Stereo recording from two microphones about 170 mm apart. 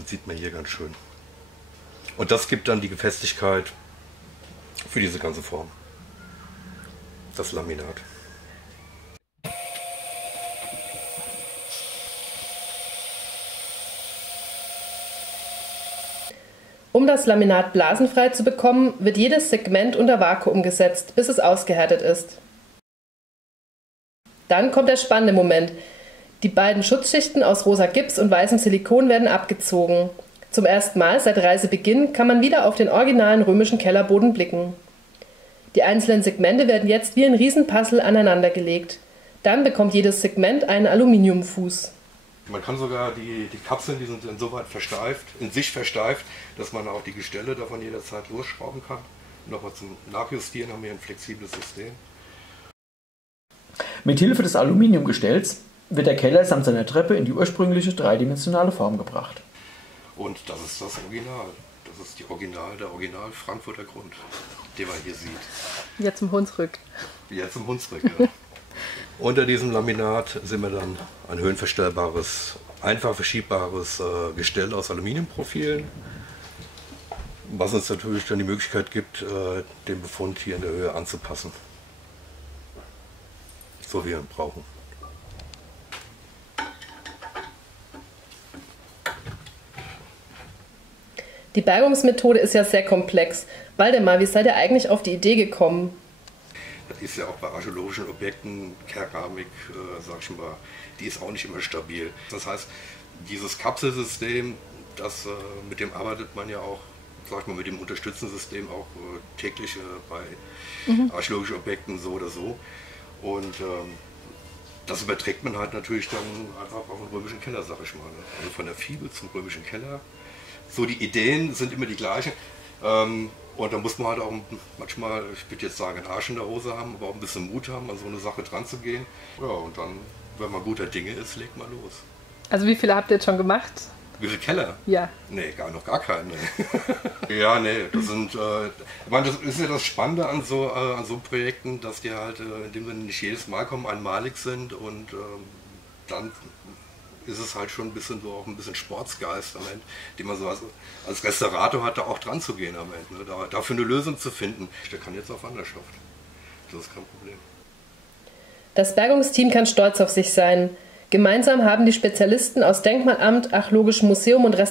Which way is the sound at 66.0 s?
20° left (ahead or behind).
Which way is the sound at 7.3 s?
15° right (ahead or behind).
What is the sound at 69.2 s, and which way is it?
Speech, 15° right (ahead or behind).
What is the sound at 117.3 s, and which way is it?
Speech, 5° right (ahead or behind).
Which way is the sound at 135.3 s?
Centre (ahead or behind).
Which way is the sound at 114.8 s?
Centre (ahead or behind).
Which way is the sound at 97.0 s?
Centre (ahead or behind).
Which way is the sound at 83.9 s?
15° right (ahead or behind).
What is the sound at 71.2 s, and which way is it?
Speech, 20° right (ahead or behind).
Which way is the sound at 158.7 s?
15° right (ahead or behind).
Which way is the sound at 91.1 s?
10° right (ahead or behind).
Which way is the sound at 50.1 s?
Centre (ahead or behind).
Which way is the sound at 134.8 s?
20° left (ahead or behind).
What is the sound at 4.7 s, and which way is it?
Speech, 15° right (ahead or behind).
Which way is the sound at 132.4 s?
25° left (ahead or behind).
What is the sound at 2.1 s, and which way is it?
Speech, 15° right (ahead or behind).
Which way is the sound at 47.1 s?
Centre (ahead or behind).